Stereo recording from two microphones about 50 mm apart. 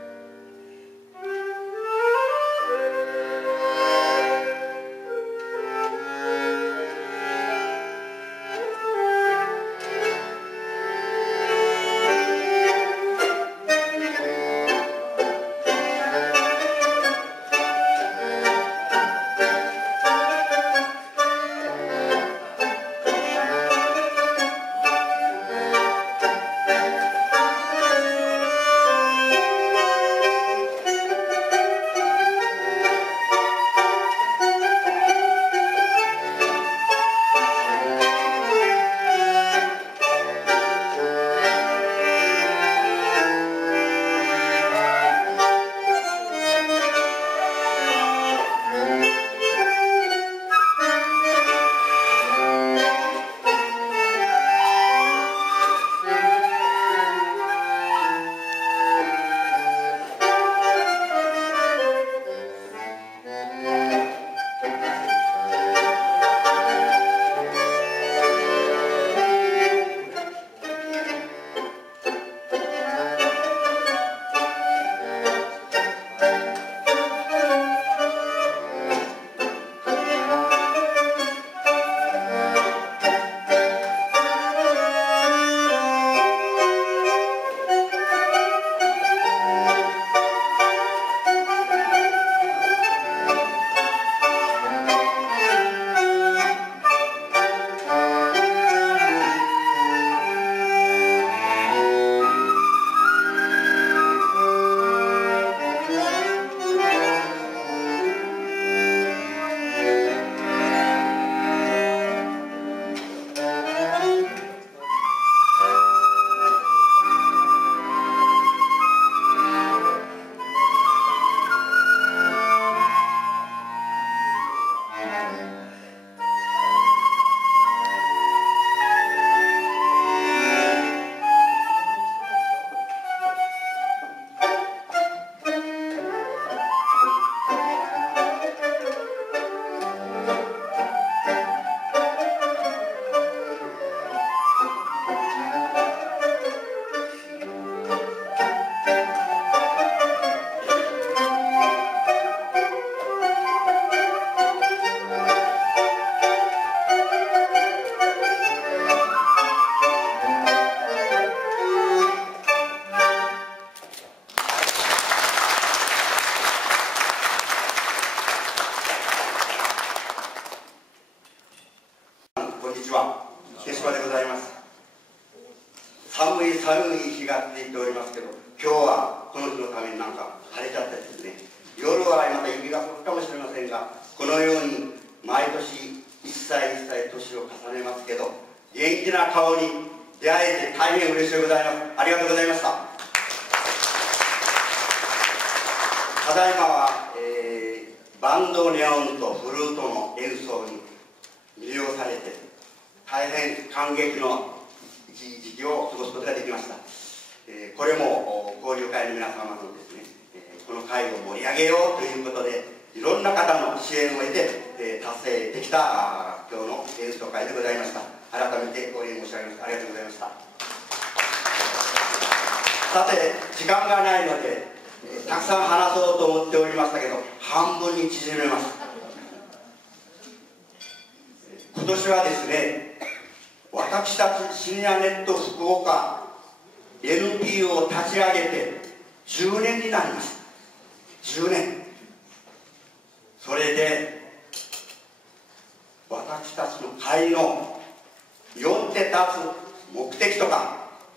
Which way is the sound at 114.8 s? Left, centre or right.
Centre.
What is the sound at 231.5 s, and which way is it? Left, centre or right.
A man's voice, left.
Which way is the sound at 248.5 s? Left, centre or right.
Centre.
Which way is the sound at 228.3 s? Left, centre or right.
Centre.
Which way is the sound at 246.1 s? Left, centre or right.
Left.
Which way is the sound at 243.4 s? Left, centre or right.
Centre.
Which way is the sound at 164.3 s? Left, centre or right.
Centre.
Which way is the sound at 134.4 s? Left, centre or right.
Centre.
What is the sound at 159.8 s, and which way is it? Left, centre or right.
Music, centre.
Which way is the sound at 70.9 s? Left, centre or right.
Centre.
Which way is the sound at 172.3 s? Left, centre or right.
Centre.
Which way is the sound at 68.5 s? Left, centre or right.
Centre.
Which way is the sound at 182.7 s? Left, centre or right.
Left.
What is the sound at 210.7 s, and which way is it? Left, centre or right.
A man's voice, centre.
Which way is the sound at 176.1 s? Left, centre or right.
Centre.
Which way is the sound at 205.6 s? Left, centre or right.
Centre.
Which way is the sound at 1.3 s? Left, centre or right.
Centre.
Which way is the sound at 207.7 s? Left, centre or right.
Centre.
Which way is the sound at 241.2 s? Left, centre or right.
Centre.